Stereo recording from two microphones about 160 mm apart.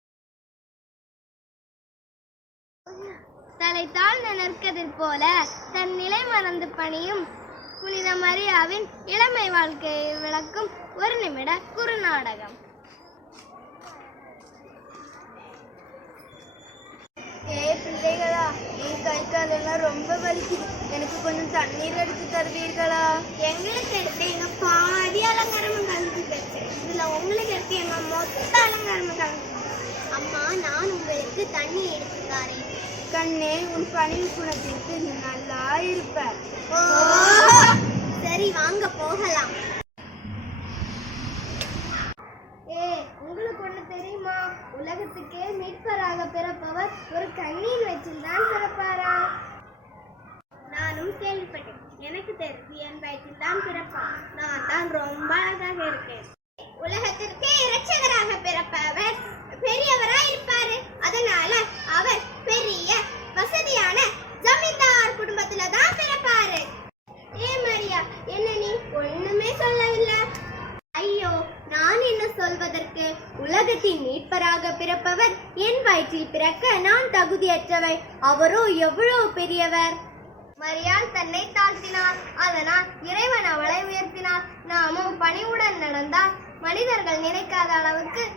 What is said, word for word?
தலை தாழ்ந்த நற்கதிர் போல தன் நிலை மறந்து பணியும் புனித மரியாவின் இளமை வாழ்க்கையை விளக்கும் ஒரு நிமிட குறுநாடகம். ஏ பிள்ளைகளா, என் கை காலெல்லாம் ரொம்ப வலிக்குது, எனக்கு கொஞ்சம் தண்ணீர் எடுத்து தருவீர்களா? எங்களுக்கு எடுத்து எங்க பாதி அலங்காரமும் கலந்து போச்சு, இதுல உங்களுக்கு எடுத்து எங்க மொத்த அலங்காரமும் கலந்து. அம்மா, நான் உங்களுக்கு தண்ணி எடுத்து தாரேன். கண்ணே, உன் பணிவு குணத்திற்கு நீ நல்லா இருப்ப. சரி, வாங்க போகலாம். ஏ, உங்களுக்கு ஒண்ணு தெரியுமா? உலகத்துக்கே மீட்பராக பிறப்பவர் ஒரு கண்ணீர் வச்சில்தான் பிறப்பாரா? நானும் கேள்விப்பட்டேன். எனக்கு தெரிஞ்சு என் வயிற்றில் தான் பிறப்பான். நான் தான் ரொம்ப அழகாக இருக்கேன். உலகத்திற்கே இரட்சகராக பிறப்பவர் பெரியவராய் இருப்பாரு. அதனால அவர் பெரிய வசதியான ஜமீன்தார் குடும்பத்துல தான் பிறப்பாரு. ஏ மரியா, என்ன நீ ஒண்ணுமே சொல்லவில்லை? ஐயோ, நான் என்ன சொல்வதற்கு? உலகத்தின் மீட்பராக பிறப்பவர் என் வயிற்றில் பிறக்க நான் தகுதியற்றவை. அவரோ எவ்வளவு பெரியவர். மரியாள் தன்னை தாழ்த்தினார், அதனால் இறைவன் அவளை உயர்த்தினார். நாமும் பணிவுடன் நடந்தால் மனிதர்கள் நினைக்காத அளவுக்கு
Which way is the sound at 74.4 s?
Centre (ahead or behind).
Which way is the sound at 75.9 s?
20° left (ahead or behind).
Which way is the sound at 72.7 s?
20° right (ahead or behind).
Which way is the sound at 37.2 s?
20° left (ahead or behind).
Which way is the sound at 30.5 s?
20° right (ahead or behind).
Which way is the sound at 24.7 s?
20° left (ahead or behind).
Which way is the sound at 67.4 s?
20° right (ahead or behind).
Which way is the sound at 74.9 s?
20° right (ahead or behind).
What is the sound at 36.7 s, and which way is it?
Speech, 20° left (ahead or behind).